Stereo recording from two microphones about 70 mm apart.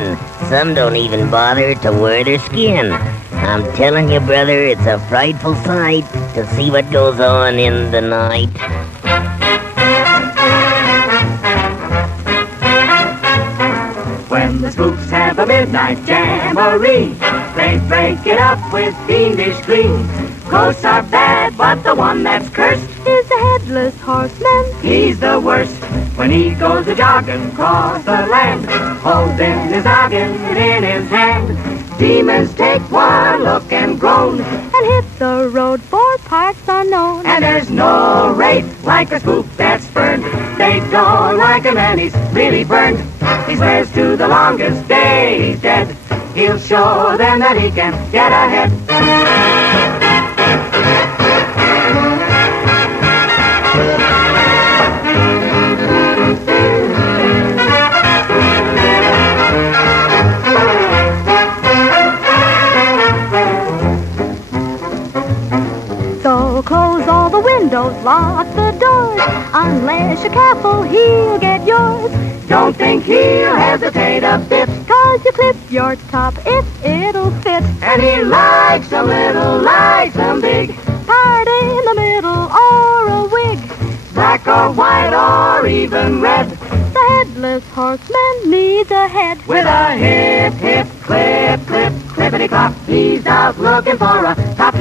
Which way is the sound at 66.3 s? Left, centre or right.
Left.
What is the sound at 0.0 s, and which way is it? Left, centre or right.
Music, left.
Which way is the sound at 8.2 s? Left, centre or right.
Left.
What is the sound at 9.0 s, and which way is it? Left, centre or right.
Music, left.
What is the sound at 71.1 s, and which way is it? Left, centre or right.
Music, left.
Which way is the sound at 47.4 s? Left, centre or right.
Left.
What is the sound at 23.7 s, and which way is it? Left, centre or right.
Music, left.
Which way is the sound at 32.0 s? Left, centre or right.
Left.